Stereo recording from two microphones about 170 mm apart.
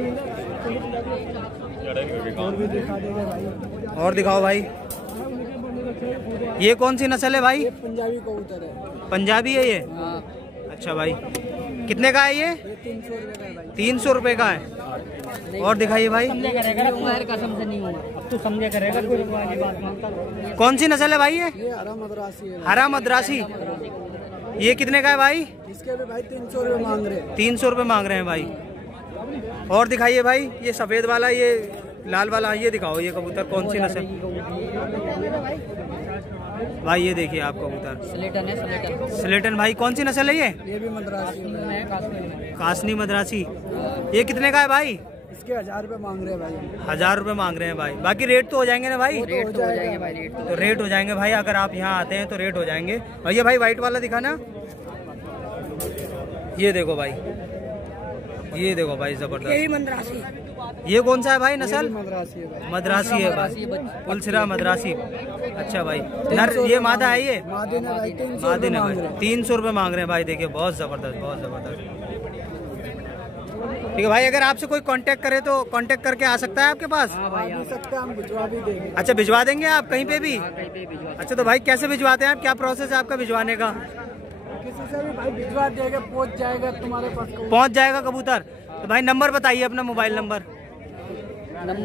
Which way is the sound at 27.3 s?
5° right (ahead or behind).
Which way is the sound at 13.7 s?
Centre (ahead or behind).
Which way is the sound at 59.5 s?
90° right.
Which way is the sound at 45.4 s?
10° left (ahead or behind).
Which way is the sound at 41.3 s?
40° left (ahead or behind).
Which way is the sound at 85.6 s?
20° right (ahead or behind).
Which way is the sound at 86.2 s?
30° right (ahead or behind).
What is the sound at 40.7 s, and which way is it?
Speech, 20° left (ahead or behind).